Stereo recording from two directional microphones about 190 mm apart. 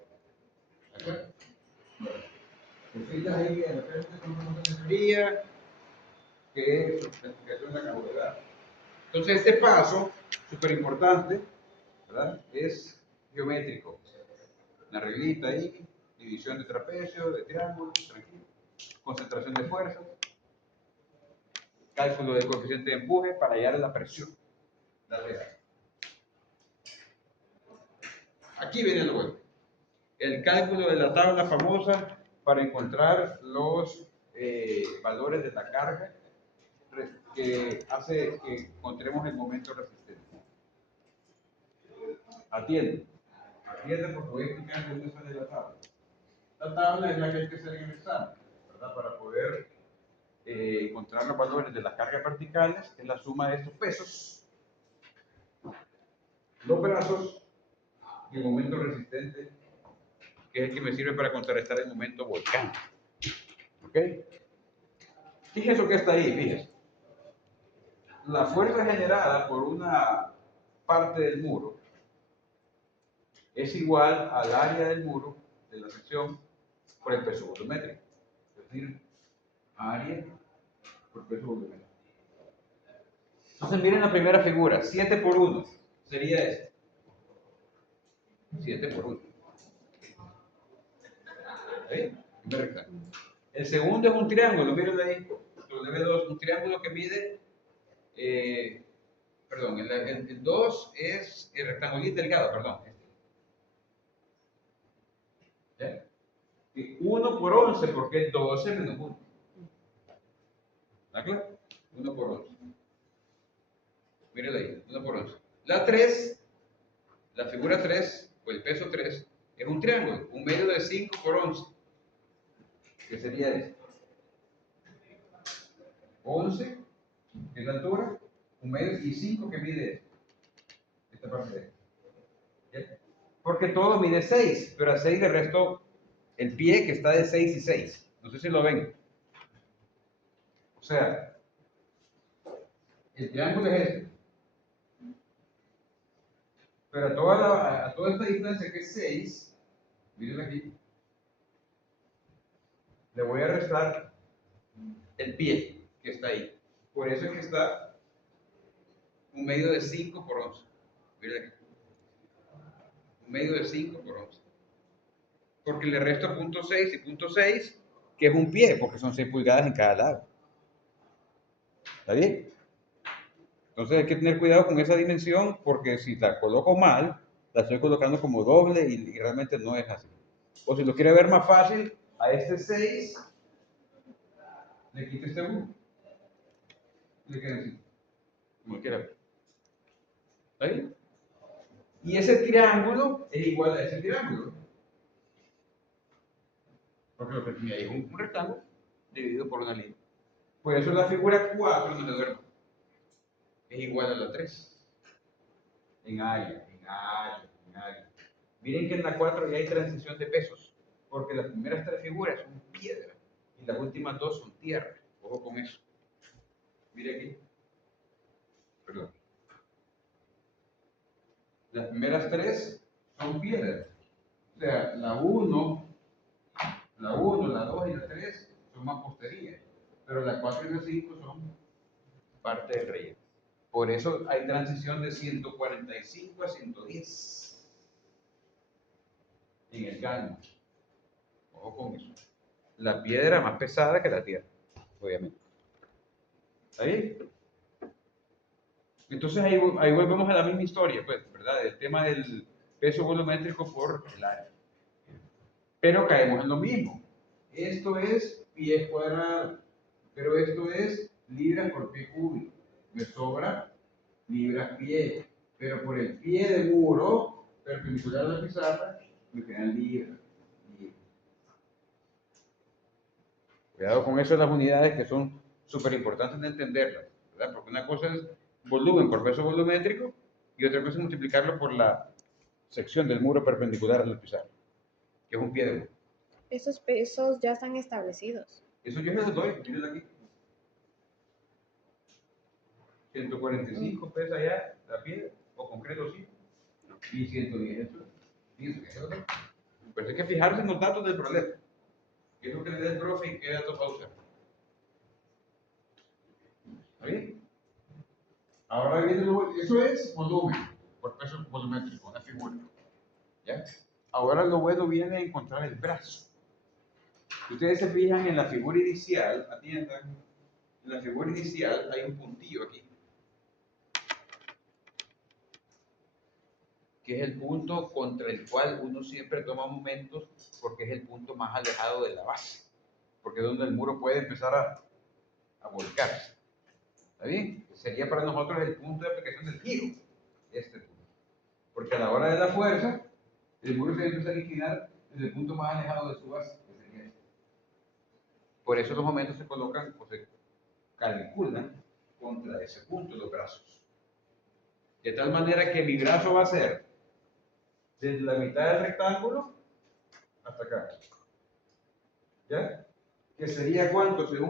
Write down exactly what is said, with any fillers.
ahí de repente son teoría que es especificación de la causalidad. Entonces este paso, súper importante, ¿verdad? Es geométrico. La reglita ahí, división de trapecio, de triángulo, tranquilo. Concentración de fuerzas. Cálculo del coeficiente de empuje para hallar la presión. Aquí viene lo bueno. El cálculo de la tabla famosa para encontrar los eh, valores de la carga que hace que encontremos el momento resistente. Atiende. Atiende porque voy a explicar dónde sale la tabla. La tabla es la que hay que hacer en el examen, ¿verdad? Para poder eh, encontrar los valores de las cargas verticales, es la suma de estos pesos, los brazos y el momento resistente, que es el que me sirve para contrarrestar el momento volcán. ¿Ok? Fíjense lo que está ahí, fíjense. La fuerza generada por una parte del muro es igual al área del muro de la sección por el peso volumétrico. Es decir, área por peso volumétrico. Entonces miren la primera figura, siete por uno sería esto. siete por uno. ¿Sí? El segundo es un triángulo, miren ahí, W dos, un triángulo que mide, eh, perdón, el, el, el dos es el rectangulito delgado, perdón. ¿Ya? Y uno por once, porque es doce menos uno. ¿Está claro? uno por once. Miren ahí, uno por once. La tres, la figura tres, o el peso tres, es un triángulo, un medio de cinco por once. ¿Qué sería esto? once, que es la altura, un medio, y cinco que mide esto. Esta parte de esto. Porque todo mide seis, pero a seis le resto el pie que está de seis y seis. No sé si lo ven. O sea, el triángulo es este. Pero a toda, la, a toda esta distancia que es seis, miren aquí, le voy a restar el pie que está ahí. Por eso es que está un medio de cinco por once. Miren aquí. Un medio de cinco por once. Porque le resto punto seis y punto seis, que es un pie, porque son seis pulgadas en cada lado. ¿Está bien? Entonces hay que tener cuidado con esa dimensión, porque si la coloco mal, la estoy colocando como doble y, y realmente no es así. O si lo quiere ver más fácil, a este seis le quito este uno. Le queda así. Como quiera ver. ¿Está bien? Y ese triángulo es igual a ese triángulo. Porque lo que tenía ahí es un, un rectángulo dividido por una línea. Por eso la figura cuatro es igual a la tres. En área, en área, en área. Miren que en la cuatro ya hay transición de pesos, porque las primeras tres figuras son piedra y las últimas dos son tierra. Ojo con eso. Miren aquí. Perdón. Las primeras tres son piedra. O sea, la uno, la uno, la dos y la tres son mampostería. Pero la cuatro y la cinco son parte del relleno. Por eso hay transición de ciento cuarenta y cinco a ciento diez en el galmo. Ojo con eso. La piedra más pesada que la tierra, obviamente. ¿Está bien? Entonces ahí, ahí volvemos a la misma historia, pues, ¿verdad? El tema del peso volumétrico por el área. Pero caemos en lo mismo. Esto es pies cuadrados, pero esto es libras por pie cúbico. Me sobra libras pie, pero por el pie de muro perpendicular a la pizarra me quedan libras. libras. Cuidado con eso en las unidades que son súper importantes de entenderlas, ¿verdad? Porque una cosa es volumen por peso volumétrico y otra cosa es multiplicarlo por la sección del muro perpendicular a la pizarra, que es un pie de muro. Esos pesos ya están establecidos. Eso yo les doy, miren aquí. ciento cuarenta y cinco pesa ya la piedra, o concreto sí, y ciento diez esto. Pero hay que fijarse en los datos del problema, que es lo que le da el profe y qué datos va a usar. ¿Está bien? Ahora viene lo, eso es volumen, por peso volumétrico, una figura. ¿Ya? Ahora lo bueno viene a encontrar el brazo. Si ustedes se fijan en la figura inicial, atiendan, en la figura inicial hay un puntillo aquí, que es el punto contra el cual uno siempre toma momentos, porque es el punto más alejado de la base, porque es donde el muro puede empezar a, a volcarse. ¿Está bien? Sería para nosotros el punto de aplicación del giro, este punto. Porque a la hora de la fuerza, el muro se va a empezar a inclinar desde el punto más alejado de su base, que sería este. Por eso los momentos se colocan o se calculan contra ese punto, los brazos. De tal manera que mi brazo va a ser desde la mitad del rectángulo hasta acá. ¿Ya? Que sería cuánto según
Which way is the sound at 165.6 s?
65° left (ahead or behind).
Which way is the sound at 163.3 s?
65° left (ahead or behind).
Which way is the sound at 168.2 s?
50° left (ahead or behind).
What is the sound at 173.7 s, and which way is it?
A man's voice, 50° left (ahead or behind).